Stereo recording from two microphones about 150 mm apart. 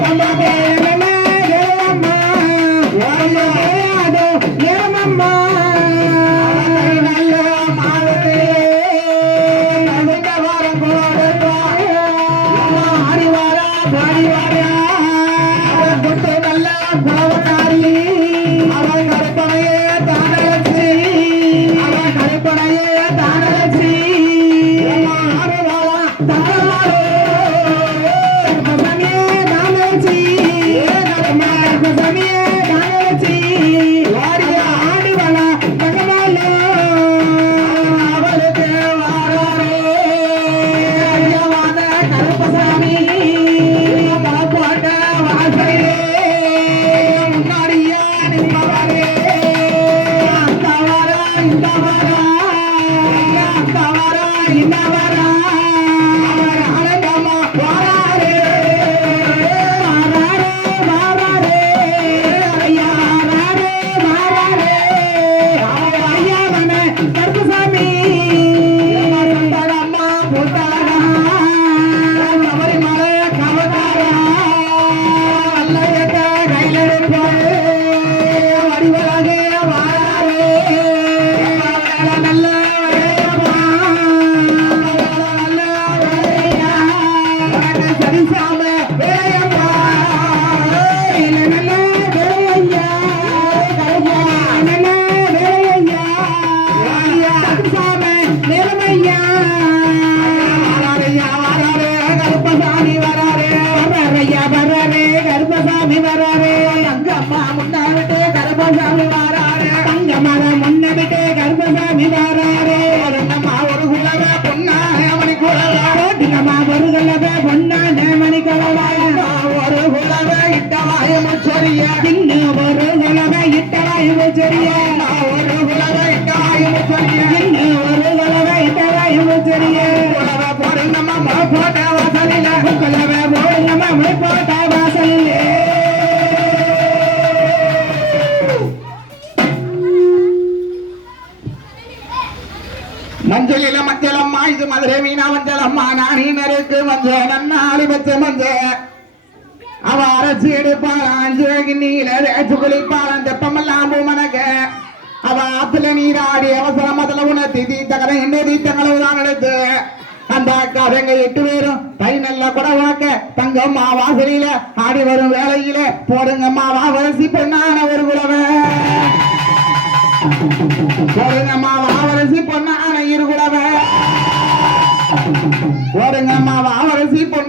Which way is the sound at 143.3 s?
50° right (ahead or behind).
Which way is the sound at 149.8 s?
55° right (ahead or behind).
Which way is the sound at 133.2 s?
45° right (ahead or behind).